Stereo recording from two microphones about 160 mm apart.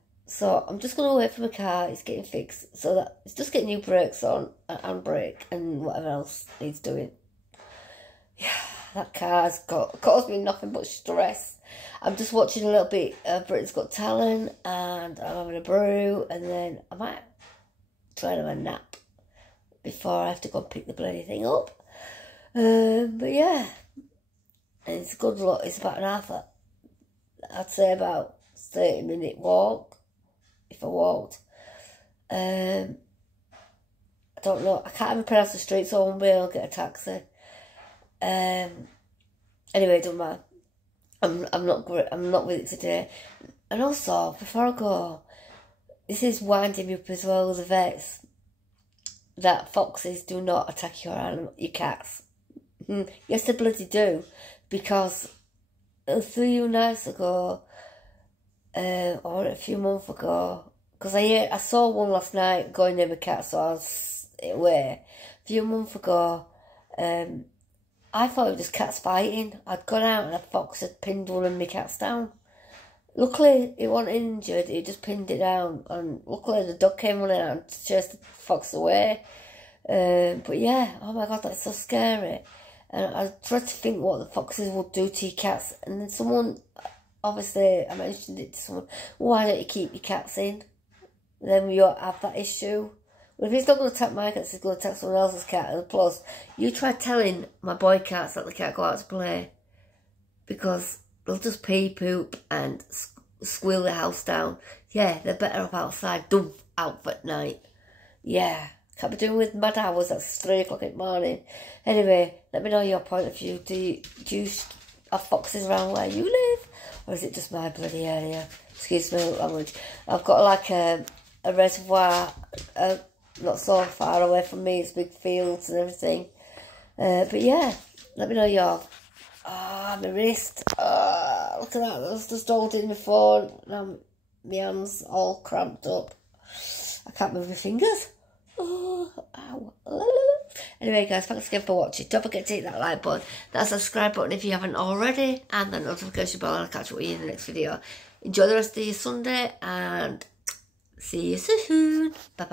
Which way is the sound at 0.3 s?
10° left (ahead or behind).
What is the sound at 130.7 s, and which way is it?
Speech, 15° left (ahead or behind).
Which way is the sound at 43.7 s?
10° left (ahead or behind).